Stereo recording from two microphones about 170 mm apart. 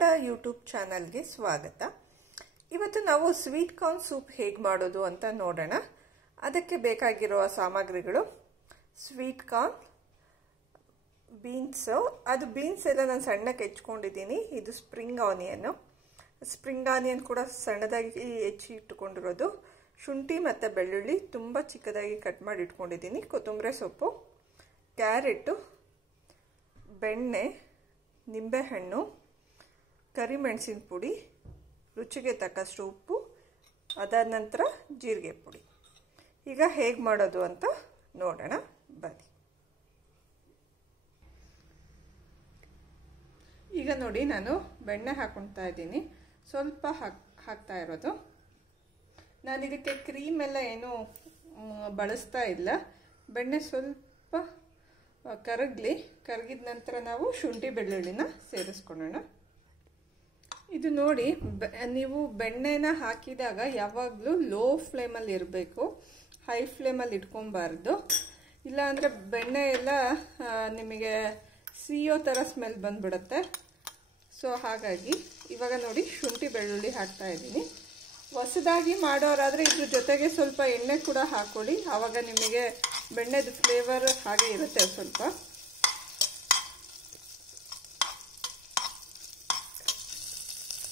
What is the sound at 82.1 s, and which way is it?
Speech, 5° right (ahead or behind).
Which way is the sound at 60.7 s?
5° left (ahead or behind).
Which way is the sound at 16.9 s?
15° right (ahead or behind).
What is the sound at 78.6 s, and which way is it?
Stir, centre (ahead or behind).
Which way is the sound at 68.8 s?
5° right (ahead or behind).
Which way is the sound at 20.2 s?
15° right (ahead or behind).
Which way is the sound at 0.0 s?
10° right (ahead or behind).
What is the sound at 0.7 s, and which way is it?
A woman's voice, 10° right (ahead or behind).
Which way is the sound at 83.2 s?
5° right (ahead or behind).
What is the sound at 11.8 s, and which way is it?
A woman's voice, 15° right (ahead or behind).